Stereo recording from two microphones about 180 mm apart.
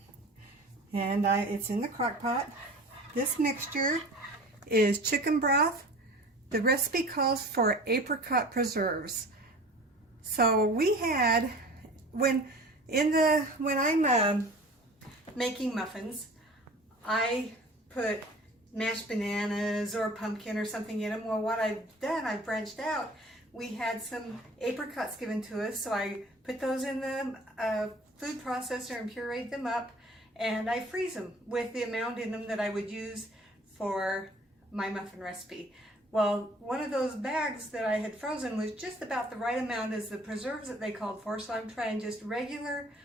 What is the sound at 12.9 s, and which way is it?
A woman's voice, 55° right (ahead or behind).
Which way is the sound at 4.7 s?
60° right (ahead or behind).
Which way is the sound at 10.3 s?
55° right (ahead or behind).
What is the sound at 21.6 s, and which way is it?
Speech, centre (ahead or behind).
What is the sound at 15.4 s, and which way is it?
A woman's voice, centre (ahead or behind).